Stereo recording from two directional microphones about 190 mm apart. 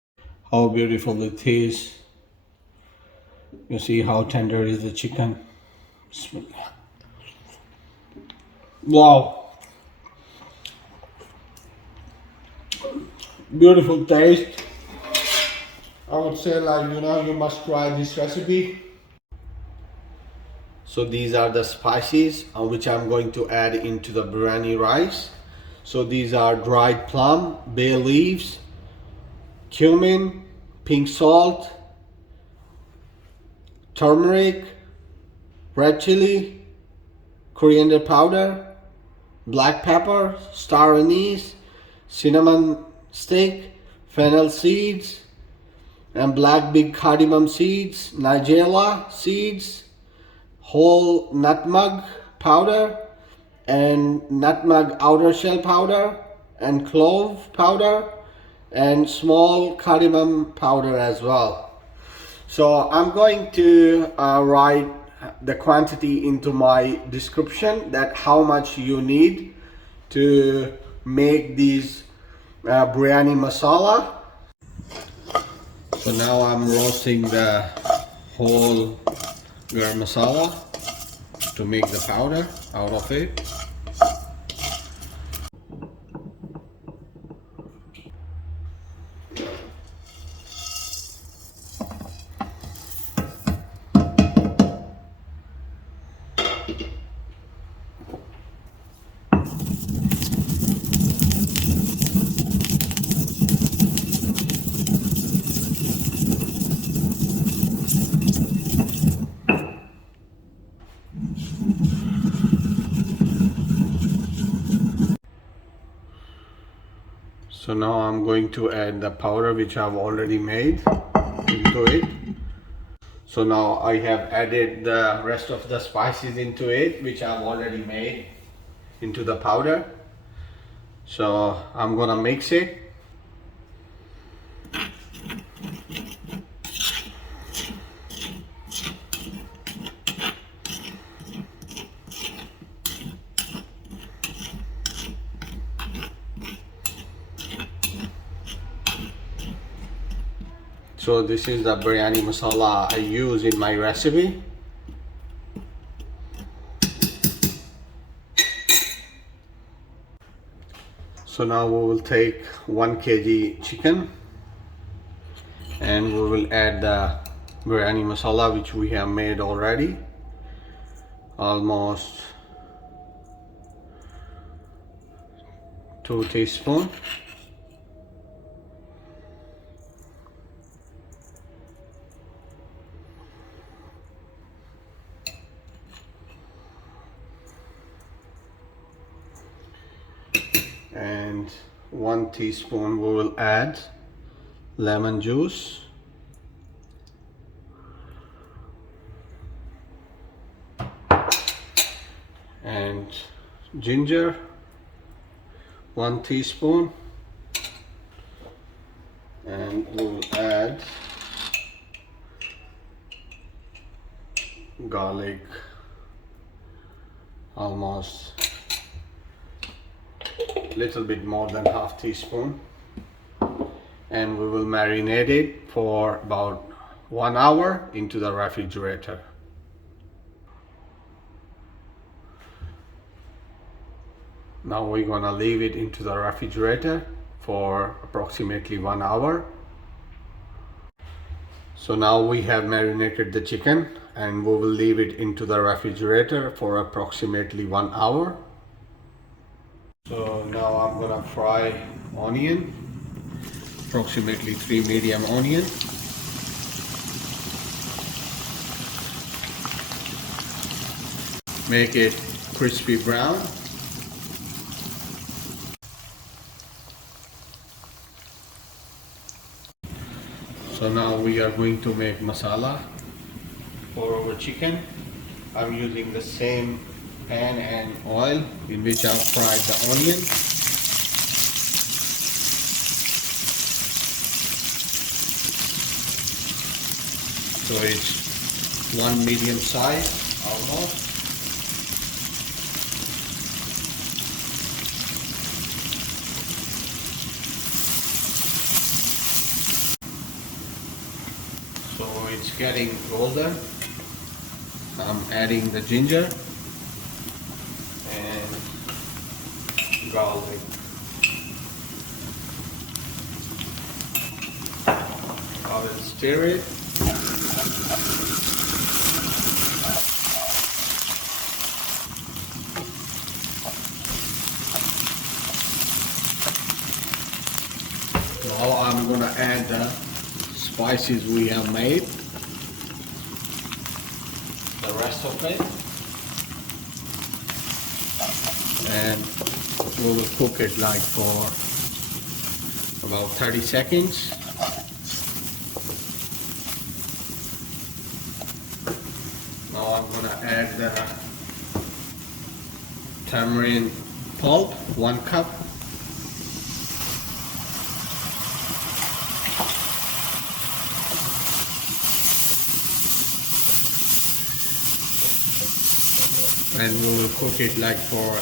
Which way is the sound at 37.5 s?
35° right (ahead or behind).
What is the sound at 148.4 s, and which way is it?
Filing, centre (ahead or behind).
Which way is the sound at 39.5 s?
35° right (ahead or behind).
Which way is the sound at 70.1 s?
20° right (ahead or behind).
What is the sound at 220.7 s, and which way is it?
Speech, 20° right (ahead or behind).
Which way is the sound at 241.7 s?
20° right (ahead or behind).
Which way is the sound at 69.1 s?
10° right (ahead or behind).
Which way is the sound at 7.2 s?
35° left (ahead or behind).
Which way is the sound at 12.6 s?
35° left (ahead or behind).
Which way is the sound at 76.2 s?
55° left (ahead or behind).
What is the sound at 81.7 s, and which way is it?
Cutlery, 55° left (ahead or behind).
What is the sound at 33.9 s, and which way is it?
A man's voice, 30° right (ahead or behind).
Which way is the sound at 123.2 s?
25° right (ahead or behind).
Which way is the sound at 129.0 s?
10° right (ahead or behind).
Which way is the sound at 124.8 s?
5° right (ahead or behind).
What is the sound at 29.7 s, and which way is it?
A man's voice, 30° right (ahead or behind).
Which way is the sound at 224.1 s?
25° right (ahead or behind).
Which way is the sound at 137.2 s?
10° right (ahead or behind).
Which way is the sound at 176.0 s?
15° left (ahead or behind).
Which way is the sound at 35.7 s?
35° right (ahead or behind).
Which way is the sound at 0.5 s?
40° left (ahead or behind).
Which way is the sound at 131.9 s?
15° left (ahead or behind).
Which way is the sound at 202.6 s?
35° left (ahead or behind).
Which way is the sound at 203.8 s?
20° left (ahead or behind).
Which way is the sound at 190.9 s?
15° right (ahead or behind).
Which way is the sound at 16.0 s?
25° left (ahead or behind).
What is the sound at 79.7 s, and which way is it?
Cutlery, 55° left (ahead or behind).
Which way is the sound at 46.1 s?
30° right (ahead or behind).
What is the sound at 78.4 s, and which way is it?
Dishes, 70° left (ahead or behind).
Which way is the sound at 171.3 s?
15° right (ahead or behind).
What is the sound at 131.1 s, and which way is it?
Speech, centre (ahead or behind).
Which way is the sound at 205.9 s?
5° left (ahead or behind).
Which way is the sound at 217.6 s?
20° left (ahead or behind).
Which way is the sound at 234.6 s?
10° right (ahead or behind).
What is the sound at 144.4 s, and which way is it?
Filing, centre (ahead or behind).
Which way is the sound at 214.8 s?
15° right (ahead or behind).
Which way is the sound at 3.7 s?
40° left (ahead or behind).